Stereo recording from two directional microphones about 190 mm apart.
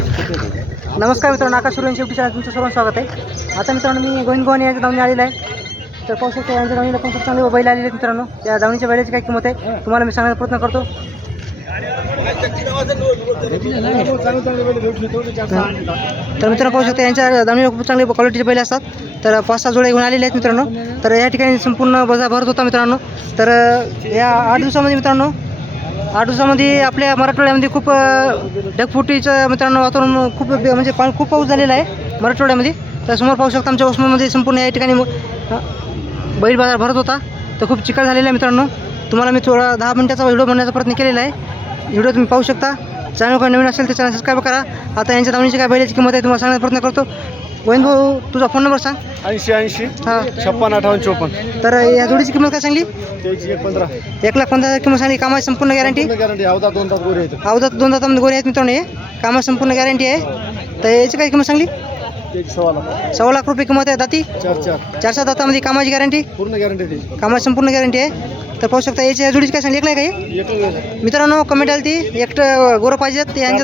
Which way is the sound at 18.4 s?
5° right (ahead or behind).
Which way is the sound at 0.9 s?
10° right (ahead or behind).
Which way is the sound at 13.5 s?
25° left (ahead or behind).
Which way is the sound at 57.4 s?
5° right (ahead or behind).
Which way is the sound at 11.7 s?
60° right (ahead or behind).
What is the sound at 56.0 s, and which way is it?
Speech, 50° left (ahead or behind).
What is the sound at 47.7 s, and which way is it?
Speech, 20° right (ahead or behind).